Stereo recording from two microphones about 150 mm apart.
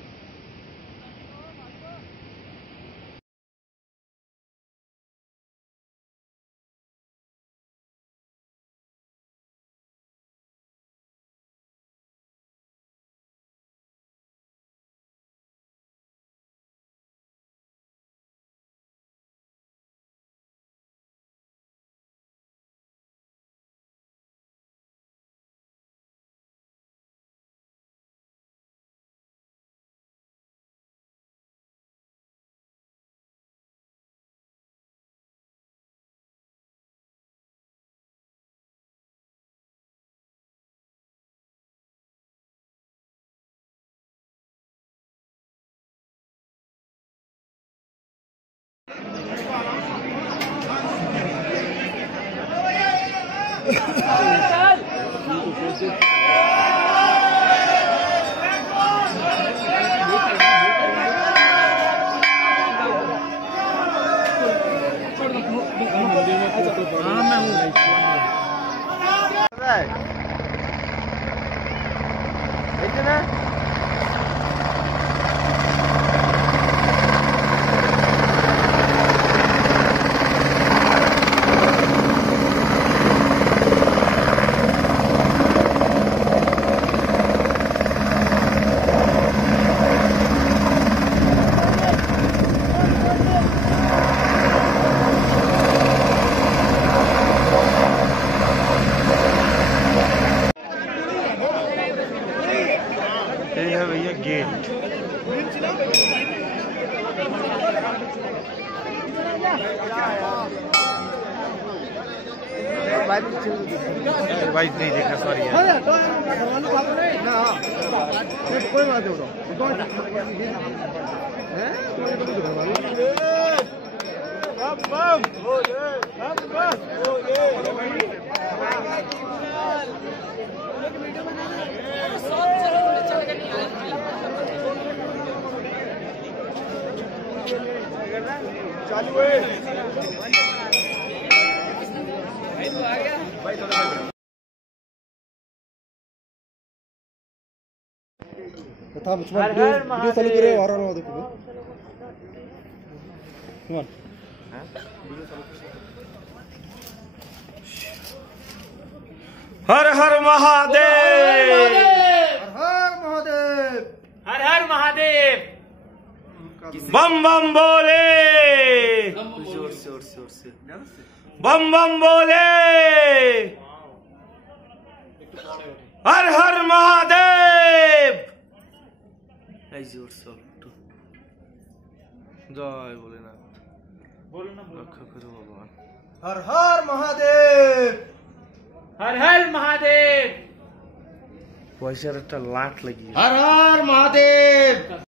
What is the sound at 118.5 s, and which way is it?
Speech, 50° right (ahead or behind).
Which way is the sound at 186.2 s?
25° left (ahead or behind).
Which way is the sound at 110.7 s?
20° left (ahead or behind).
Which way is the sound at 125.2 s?
10° left (ahead or behind).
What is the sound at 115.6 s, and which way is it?
Speech, 50° right (ahead or behind).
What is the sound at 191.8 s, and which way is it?
Speech, 20° left (ahead or behind).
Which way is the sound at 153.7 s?
65° left (ahead or behind).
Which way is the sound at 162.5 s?
15° left (ahead or behind).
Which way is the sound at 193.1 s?
70° left (ahead or behind).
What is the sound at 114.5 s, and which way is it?
Speech, 20° left (ahead or behind).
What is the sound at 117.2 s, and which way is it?
Speech, 35° right (ahead or behind).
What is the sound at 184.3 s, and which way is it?
A man's voice, 5° left (ahead or behind).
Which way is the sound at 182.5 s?
5° left (ahead or behind).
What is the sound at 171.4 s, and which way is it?
A man's voice, centre (ahead or behind).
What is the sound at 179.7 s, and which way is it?
A man's voice, centre (ahead or behind).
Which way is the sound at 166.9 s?
Centre (ahead or behind).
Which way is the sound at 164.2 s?
5° left (ahead or behind).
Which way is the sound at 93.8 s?
10° left (ahead or behind).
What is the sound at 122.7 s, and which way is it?
Speech, 35° right (ahead or behind).